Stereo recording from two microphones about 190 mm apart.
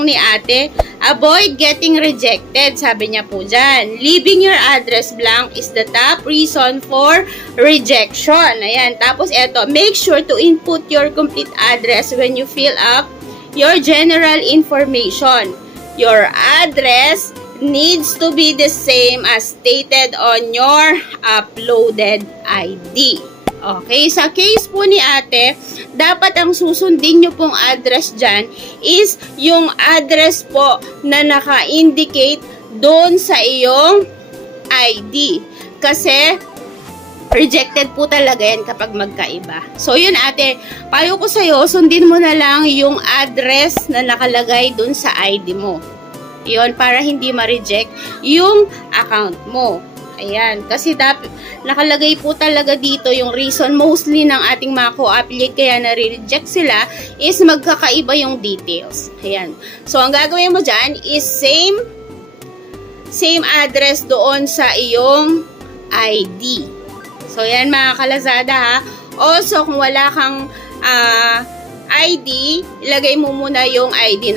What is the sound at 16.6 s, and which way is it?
A woman's voice, centre (ahead or behind).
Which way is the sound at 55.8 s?
5° left (ahead or behind).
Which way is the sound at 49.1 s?
Centre (ahead or behind).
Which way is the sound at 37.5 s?
5° left (ahead or behind).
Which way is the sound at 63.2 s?
Centre (ahead or behind).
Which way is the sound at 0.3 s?
Centre (ahead or behind).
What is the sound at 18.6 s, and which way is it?
Speech, centre (ahead or behind).